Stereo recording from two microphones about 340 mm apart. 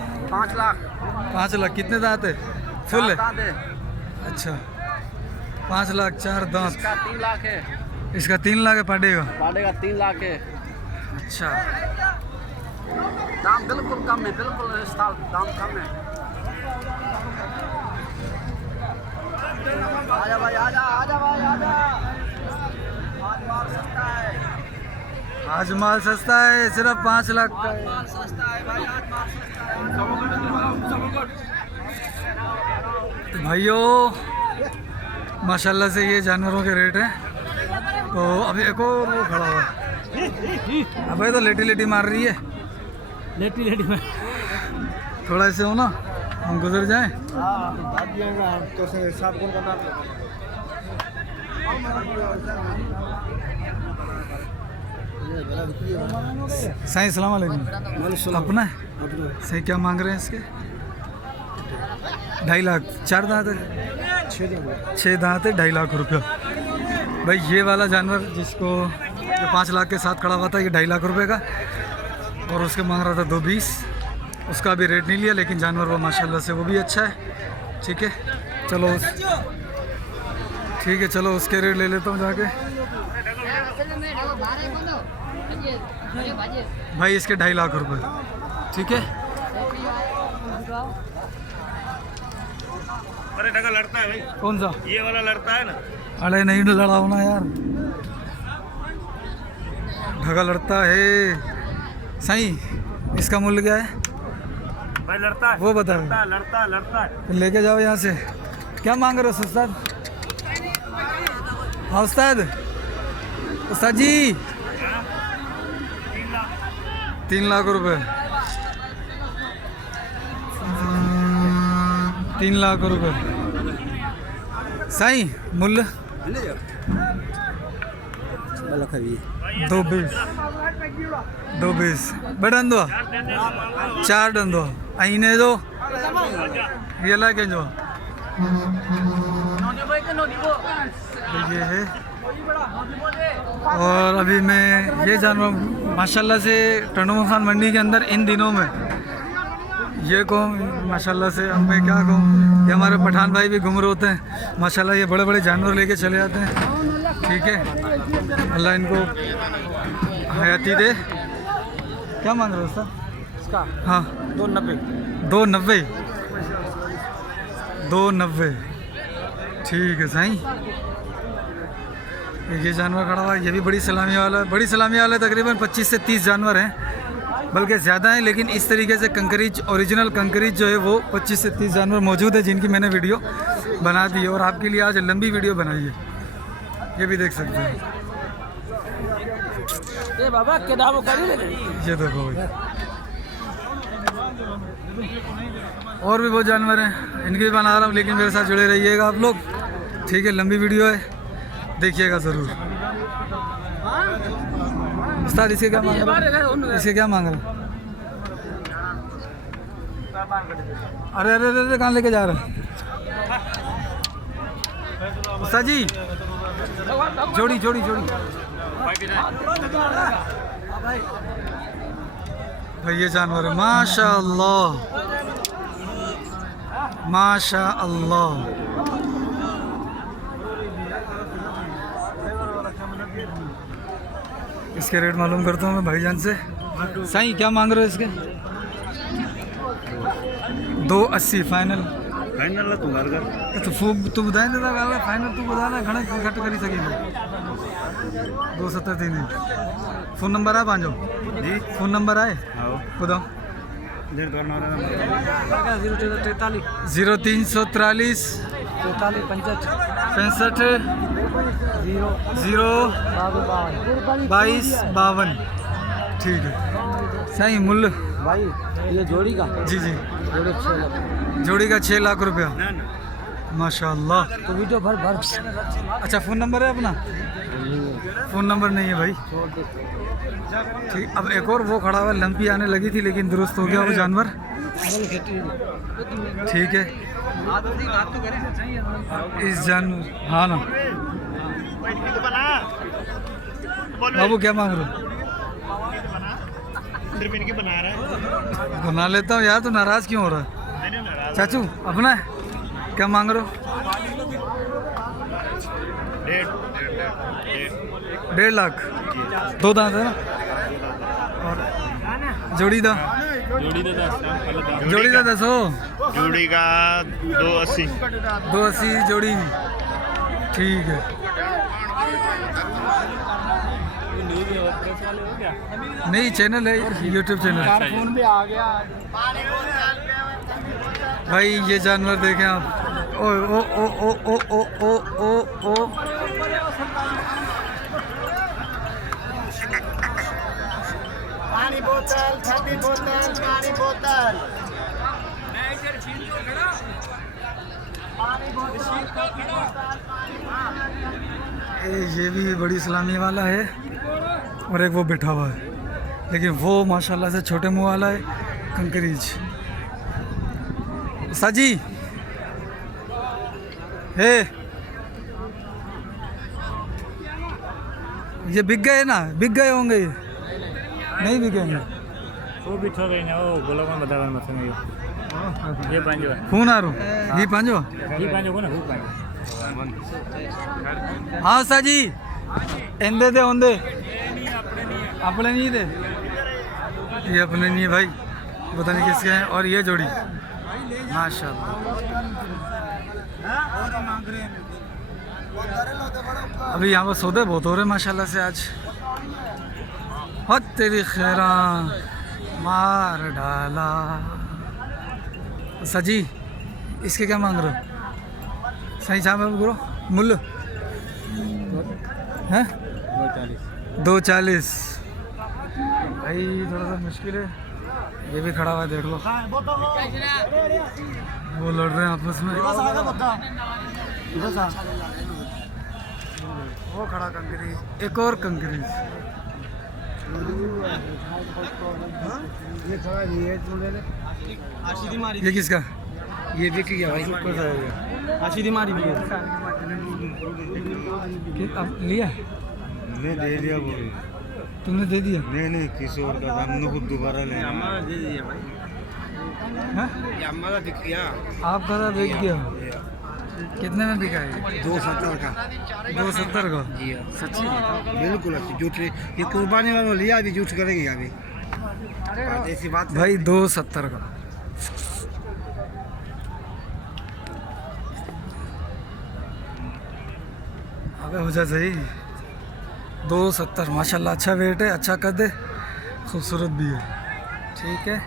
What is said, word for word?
पाँच लाख पाँच लाख कितने दांत है? फुल है? अच्छा, पाँच लाख चार दांत। इसका तीन लाख है। इसका तीन लाख है पाडेगा? पाडेगा तीन लाख है। अच्छा, दाम बिल्कुल कम है, बिल्कुल इस साल दाम कम है। आजा भाई, आजा आजा भाई, आजा। आज माल सस्ता है, आज माल सस्ता है, सिर्फ पाँच लाख का है। माल सस्ता है भाई, आज माल सस्ता है। तो भाइयों माशाल्लाह से ये जानवरों के रेट हैं। तो अभी एक और वो खड़ा हुआ है, अब तो लेटी लेटी मार रही है। लेटी लेटी मार, थोड़ा ऐसे हो ना, हम गुजर जाएं। तो साफ कौन करना? सही सलाम अलैकुम। अपना है सही, क्या मांग रहे हैं इसके? ढाई लाख। चार दांत है? छः दांत है, ढाई लाख रुपया। भाई ये वाला जानवर जिसको जो पाँच लाख के साथ खड़ा हुआ था, ये ढाई लाख रुपए का, और उसके मांग रहा था दो बीस। उसका भी रेट नहीं लिया, लेकिन जानवर वो माशाल्लाह से वो भी अच्छा है। ठीक है, चलो ठीक है, चलो उसके रेट ले लेता हूँ जाके। भाई इसके ढाई लाख रुपए। ठीक है, अरे ढका लड़ता है भाई। कौन सा? ये वाला लड़ता है ना। अरे नहीं लड़ाओ ना यार, ढका लड़ता है। सही, इसका मूल्य क्या है भाई? लड़ता है वो बताओ। लड़ता लड़ता लड़ता है, लेके जाओ यहाँ से। क्या मांग रहे हो उस्ताद? हाँ उस्ताद, उस्ताद जी तीन लाख रुपए। तीन लाख रुपए सही मूल्य। दो बीस दो बीस बड़ंदो चार डंदो अने दो ये ला के जो ये है। और अभी मैं ये जानवर माशाल्लाह से टंडोमल खान मंडी के अंदर इन दिनों में ये को माशाल्लाह से अब मैं क्या कहूँ, ये हमारे पठान भाई भी घूम रहे होते हैं माशाल्लाह, ये बड़े बड़े जानवर लेके चले जाते हैं। ठीक है, अल्लाह इनको हयाती दे। क्या मांग रहे हो सर इसका? हाँ दो नब्बे दो नब्बे दो नब्बे ठीक है साईं। ये जानवर खड़ा हुआ है, ये भी बड़ी सलामी वाला है। बड़ी सलामी वाला तकरीबन पच्चीस से तीस जानवर हैं, बल्कि ज़्यादा हैं, लेकिन इस तरीके से कंकरीज ओरिजिनल कंकरीज जो है वो पच्चीस से तीस जानवर मौजूद है, जिनकी मैंने वीडियो बना दी है और आपके लिए आज लंबी वीडियो बनाई है। ये भी देख सकते हैं। ये बाबा ये देखो भाई, और भी बहुत जानवर हैं, इनके भी बना रहा हूँ, लेकिन मेरे साथ जुड़े रहिएगा आप लोग। ठीक है, लंबी वीडियो है, देखिएगा ज़रूर। उस्ताद इसके क्या मांग रहे? इसके क्या मांग रहे? अरे अरे अरे कहाँ लेके जा रहे हैं उस्ताद जी? जोड़ी जोड़ी जोड़ी भाई, ये जानवर है माशाअल्लाह माशाअल्लाह। इसके रेट मालूम करता हूँ मैं भाईजान से। साईं क्या मांग रहे हो इसके? दो अस्सी फाइनल फाइनल तू तो फूक तू बुधाए देता गाल फाइनल तू बुधाना घणे घट करी सकेगी। दो सत्तर तीन फ़ोन नंबर है पंहिंजो जी? फ़ोन नंबर है ॿुधाओ। जीरो तीन सौ तिरालीस पैंसठ जीरो बाईस बावन। ठीक है सही मूल्य भाई ये जोड़ी का? जी जी जोड़ी छः लाख जोड़ी का छः लाख रुपया माशाल्लाह। तो वीडियो भर भर। अच्छा फ़ोन नंबर है अपना? फ़ोन नंबर नहीं है भाई। ठीक अब एक और वो खड़ा हुआ लंपी आने लगी थी लेकिन दुरुस्त हो गया वो जानवर। ठीक है इस जानवर हाँ ना बाबू क्या मांग रहे हो? बना लेता हूँ यार तो नाराज़ क्यों हो रहा है? चाचू अपना है क्या मांग रहे हो? डेढ़ लाख दो दांत है ना और जोड़ी दा जोड़ी दा दसो जोड़ी का दो अस्सी दो अस्सी जोड़ी। ठीक है नहीं चैनल है यूट्यूब चैनल फोन भी आ गया भाई। ये जानवर देखें आप ओ ओ ओ ओ ओ ओ ओ ओ ओ पानी बोतल ठंडी बोतल पानी बोतल ये भी बड़ी सलामी वाला है और एक वो बैठा हुआ है लेकिन वो माशाल्लाह से छोटे मुंह वाला है कंकरीज। साजी है ये बिक गए ना बिक गए होंगे ये नहीं बिकेंगे वो बिठो गए ना वो बोला कौन बता मत नहीं ये पांचो कौन आ रो ये पांचो ये पांचो कौन है वो पांचो हाँ साजी एंदे दे ओंदे अपने नहीं दे ये अपने नहीं है भाई पता नहीं किसके हैं। और ये जोड़ी माशाल्लाह अभी यहाँ पर सौदे बहुत हो रहे माशाल्लाह से आज। हद तेरी खैरा मार डाला। सजी इसके क्या मांग रहे हो? सही छा में गुरु मूल्य है दो चालीस भाई थोड़ा सा मुश्किल है। ये भी खड़ा हुआ देख लो वो लड़ रहे हैं आपस में। वो खड़ा कंकरी एक और कंकरी ये किसका? ये बिक गया भाई आशीदी मारी भी लिया मैं दे दिया वो तुमने दे दिया? नहीं नहीं किसी और का हमने खुद दोबारा ले लिया दे दिया भाई। हां ये अम्मा का बिक गया आपका तो बिक गया। कितने में बिका है? दो सत्तर का दो सत्तर का जी सच्ची बिल्कुल अच्छी झूठ ये कुर्बानी वालों लिया अभी झूठ करेगी अभी ऐसी बात भाई दो सत्तर का। अबे हो जा सही दो सत्तर माशाल्लाह अच्छा वेट है अच्छा कद है खूबसूरत भी है। ठीक है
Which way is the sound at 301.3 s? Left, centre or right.
Centre.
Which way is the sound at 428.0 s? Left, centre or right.
Centre.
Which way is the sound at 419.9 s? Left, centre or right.
Left.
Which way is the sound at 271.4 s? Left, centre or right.
Centre.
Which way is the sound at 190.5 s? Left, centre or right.
Centre.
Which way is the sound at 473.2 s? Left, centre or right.
Centre.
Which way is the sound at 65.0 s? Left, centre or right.
Centre.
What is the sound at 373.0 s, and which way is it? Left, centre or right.
Speech, right.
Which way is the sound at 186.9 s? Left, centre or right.
Centre.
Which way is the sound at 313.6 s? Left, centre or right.
Right.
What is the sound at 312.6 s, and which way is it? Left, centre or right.
A man's voice, centre.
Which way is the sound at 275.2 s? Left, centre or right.
Left.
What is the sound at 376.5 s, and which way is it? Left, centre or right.
A man's voice, centre.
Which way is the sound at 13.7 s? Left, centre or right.
Centre.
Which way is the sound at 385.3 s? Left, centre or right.
Centre.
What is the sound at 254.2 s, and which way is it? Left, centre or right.
Speech, left.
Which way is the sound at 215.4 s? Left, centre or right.
Centre.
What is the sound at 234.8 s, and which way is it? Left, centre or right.
A man's voice, centre.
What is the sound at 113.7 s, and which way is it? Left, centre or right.
A man's voice, centre.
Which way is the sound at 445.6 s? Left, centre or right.
Left.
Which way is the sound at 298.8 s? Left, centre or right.
Centre.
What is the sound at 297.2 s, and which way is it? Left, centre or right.
Speech, left.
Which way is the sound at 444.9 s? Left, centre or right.
Centre.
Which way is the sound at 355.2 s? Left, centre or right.
Centre.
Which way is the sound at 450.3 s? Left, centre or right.
Left.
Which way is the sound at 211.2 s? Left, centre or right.
Centre.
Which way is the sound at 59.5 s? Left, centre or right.
Centre.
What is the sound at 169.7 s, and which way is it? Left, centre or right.
Speech, centre.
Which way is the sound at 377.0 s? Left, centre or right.
Left.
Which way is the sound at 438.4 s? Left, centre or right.
Centre.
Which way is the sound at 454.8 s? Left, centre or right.
Left.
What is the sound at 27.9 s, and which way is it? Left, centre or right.
Speech, centre.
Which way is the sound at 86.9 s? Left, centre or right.
Centre.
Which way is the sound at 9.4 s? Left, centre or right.
Left.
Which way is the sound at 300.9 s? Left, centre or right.
Left.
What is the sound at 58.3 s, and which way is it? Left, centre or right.
A man's voice, right.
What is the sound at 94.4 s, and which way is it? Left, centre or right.
Speech, centre.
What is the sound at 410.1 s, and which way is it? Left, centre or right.
Speech, centre.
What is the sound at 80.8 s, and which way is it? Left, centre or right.
A man's voice, centre.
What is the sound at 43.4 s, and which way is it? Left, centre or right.
Speech, right.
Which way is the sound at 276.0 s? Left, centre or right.
Centre.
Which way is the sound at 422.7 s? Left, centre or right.
Centre.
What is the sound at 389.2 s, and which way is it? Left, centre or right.
Speech, centre.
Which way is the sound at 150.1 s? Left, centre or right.
Centre.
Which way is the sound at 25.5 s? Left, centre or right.
Centre.